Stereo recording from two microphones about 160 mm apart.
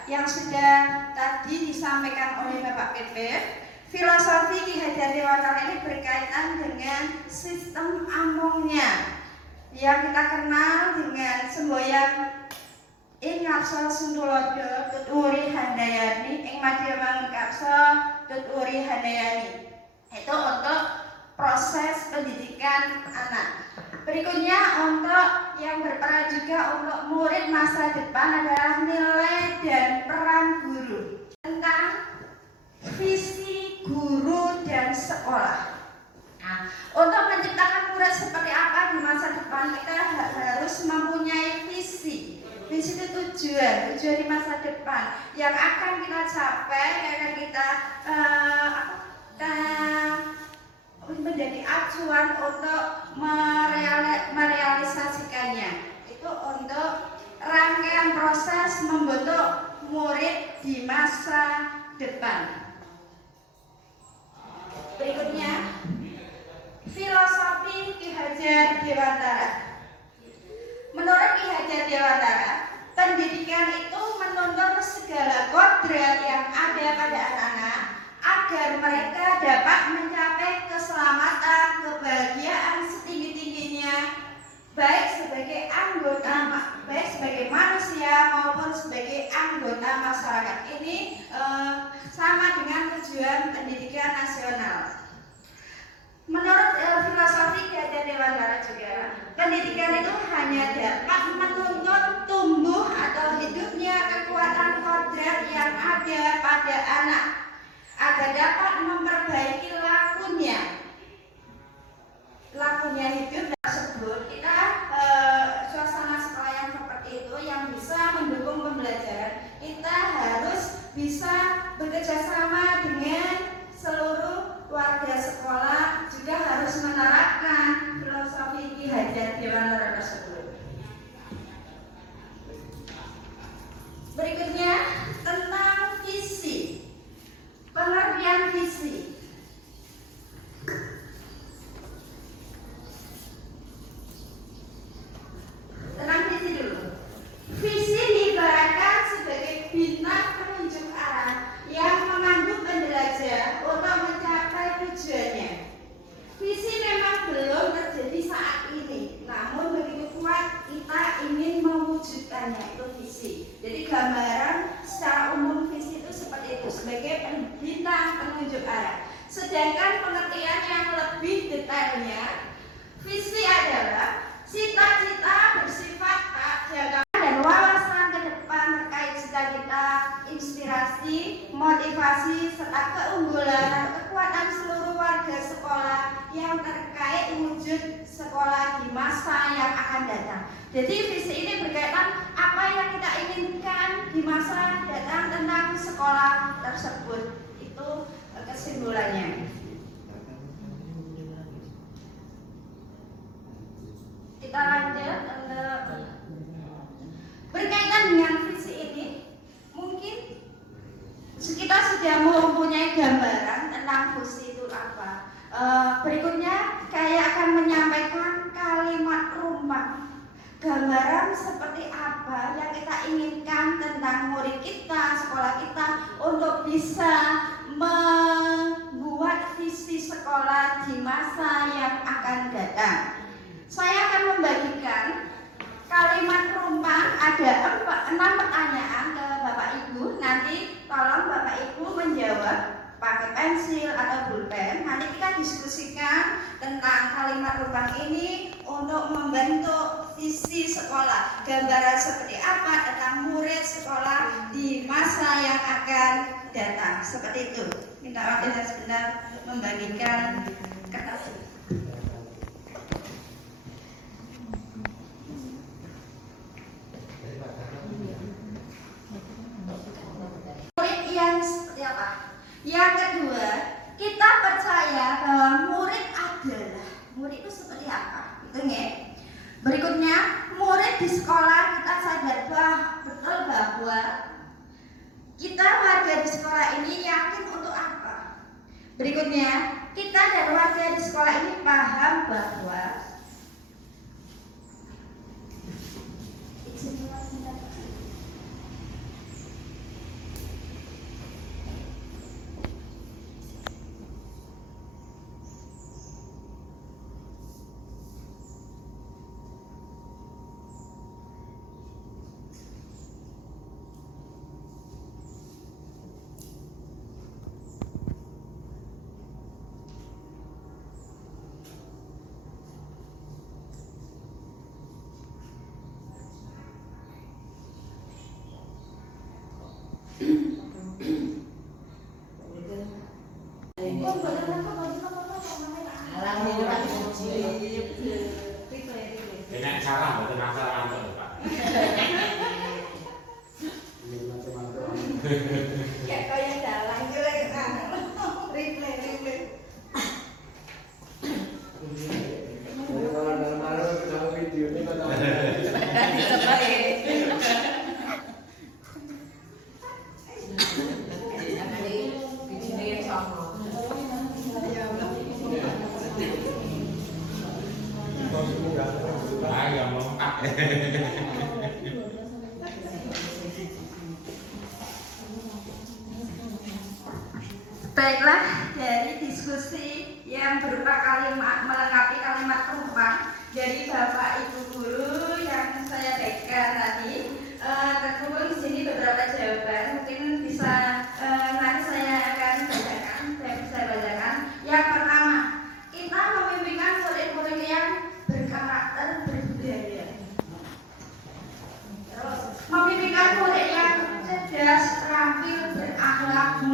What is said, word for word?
Yang sudah tadi disampaikan oleh Bapak P P, filosofi Ki Hajar Dewantara ini berkaitan dengan sistem amongnya yang kita kenal dengan semboyan ing ngarsa Suntulodo tuturi handayani ing madyamangun karsa tuturi handayani. Itu untuk proses pendidikan anak. Berikutnya untuk yang berperan juga untuk murid masa depan adalah nilai dan peran guru. Tentang visi guru dan sekolah. Nah, untuk menciptakan murid seperti apa di masa depan, kita harus mempunyai visi. Visi itu tujuan, tujuan di masa depan yang akan kita capai, yang akan kita uh, uh, menjadi acuan untuk merealisasikannya. Itu untuk rangkaian proses membentuk murid di masa depan. Berikutnya, filosofi Ki Hajar Dewantara. Menurut Ki Hajar Dewantara, pendidikan itu menuntut segala kodrat yang ada pada anak-anak agar mereka dapat mencapai keselamatan, kebahagiaan setinggi-tingginya, baik sebagai anggota, baik sebagai manusia maupun sebagai anggota masyarakat. Ini eh, sama dengan tujuan pendidikan nasional. Menurut eh, filosofi Ki Hajar Dewantara juga, pendidikan itu hanya dapat menuntut tumbuh atau hidupnya kekuatan kodrat yang ada pada anak agar dapat memperbaiki lakunya lakunya hidup tersebut. Kita eh, suasana sekolah yang seperti itu yang bisa mendukung pembelajaran, kita harus bisa bekerja sama dengan seluruh warga sekolah, juga harus menerapkan filosofi Ki Hajar Dewantara tersebut. Berikutnya tentang visi. Pengertian visi. Tentang visi dulu. Visi diibaratkan sebagai bintang penunjuk arah yang memandu penjelajah untuk mencapai tujuannya. Visi memang belum terjadi saat ini, namun begitu kuat kita ingin mewujudkannya, itu visi. Jadi gambaran secara umum visi itu seperti itu, sebagai bintang penunjuk arah. Sedangkan pengertian yang lebih detailnya, visi adalah cita-cita bersifat jangka dan wawasan ke depan terkait cita-cita, inspirasi, motivasi, serta keunggulan dan kekuatan seluruh warga sekolah yang terkait wujud sekolah di masa yang akan datang. Jadi visi ini berkaitan apa yang kita inginkan di masa datang tentang sekolah tersebut. Itu kesimpulannya. Kita lanjut untuk berkaitan dengan visi ini, mungkin Kita sudah mempunyai gambaran tentang fusi itu apa. E, berikutnya saya akan menyampaikan kalimat rumah, gambaran seperti apa yang kita inginkan tentang murid kita, sekolah kita untuk bisa membuat visi sekolah di masa yang akan datang. Saya akan membagikan kalimat rumah, ada enam pertanyaan ke Bapak Ibu. Nanti tolong Bapak Ibu menjawab pakai pensil atau pulpen. Nanti kita diskusikan tentang kalimat rumah ini untuk membentuk visi sekolah, gambaran seperti apa tentang murid sekolah di masa yang akan datang. Seperti itu. Minta waktu saya sebentar membagikan kertas. Yang kedua, kita percaya bahwa murid adalah, murid itu seperti apa? Gitu nggak? Berikutnya, murid di sekolah kita sadar bahwa betul bahwa kita warga di sekolah ini yakin untuk apa? Berikutnya, kita dan warga di sekolah ini paham bahwa baiklah, dari diskusi yang berupa kalimat melengkapi kalimat rumpang dari Bapak Ibu guru yang saya berikan tadi, uh, terkumpul di sini beberapa jawaban. Mungkin bisa uh, nanti saya akan bacakan, saya bisa bacakan. Yang pertama, kita memimpikan murid-murid yang berkarakter berbudaya. Terus, memimpikan murid yang cerdas, terampil, berakhlak.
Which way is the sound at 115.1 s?
Centre (ahead or behind).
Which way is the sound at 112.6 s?
Centre (ahead or behind).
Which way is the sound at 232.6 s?
Centre (ahead or behind).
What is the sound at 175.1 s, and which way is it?
A woman's voice, centre (ahead or behind).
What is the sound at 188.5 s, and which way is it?
A woman's voice, centre (ahead or behind).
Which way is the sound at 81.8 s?
20° left (ahead or behind).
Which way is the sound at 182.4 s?
Centre (ahead or behind).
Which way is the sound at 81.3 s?
Centre (ahead or behind).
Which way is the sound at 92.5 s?
Centre (ahead or behind).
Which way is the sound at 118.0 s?
Centre (ahead or behind).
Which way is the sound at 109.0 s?
20° left (ahead or behind).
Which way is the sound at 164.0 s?
Centre (ahead or behind).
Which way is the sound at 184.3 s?
Centre (ahead or behind).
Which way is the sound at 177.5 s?
Centre (ahead or behind).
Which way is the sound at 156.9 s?
Centre (ahead or behind).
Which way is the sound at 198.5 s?
20° right (ahead or behind).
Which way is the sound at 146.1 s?
Centre (ahead or behind).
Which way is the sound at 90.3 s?
Centre (ahead or behind).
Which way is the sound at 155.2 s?
Centre (ahead or behind).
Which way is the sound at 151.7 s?
Centre (ahead or behind).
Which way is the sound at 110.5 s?
Centre (ahead or behind).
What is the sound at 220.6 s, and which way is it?
A woman's voice, centre (ahead or behind).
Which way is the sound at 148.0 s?
Centre (ahead or behind).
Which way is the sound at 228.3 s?
Centre (ahead or behind).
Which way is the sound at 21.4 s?
Centre (ahead or behind).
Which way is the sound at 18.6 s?
Centre (ahead or behind).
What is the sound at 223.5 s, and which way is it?
A woman's voice, centre (ahead or behind).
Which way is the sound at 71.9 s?
Centre (ahead or behind).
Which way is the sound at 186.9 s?
Centre (ahead or behind).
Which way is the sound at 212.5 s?
Centre (ahead or behind).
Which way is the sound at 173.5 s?
Centre (ahead or behind).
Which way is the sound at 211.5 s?
Centre (ahead or behind).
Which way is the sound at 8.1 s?
Centre (ahead or behind).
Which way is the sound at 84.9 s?
Centre (ahead or behind).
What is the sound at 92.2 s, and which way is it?
A woman's voice, 20° right (ahead or behind).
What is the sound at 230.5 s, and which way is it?
Speech, centre (ahead or behind).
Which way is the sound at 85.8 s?
Centre (ahead or behind).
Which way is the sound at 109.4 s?
Centre (ahead or behind).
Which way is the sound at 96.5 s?
Centre (ahead or behind).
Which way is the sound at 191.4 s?
Centre (ahead or behind).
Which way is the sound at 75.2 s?
Centre (ahead or behind).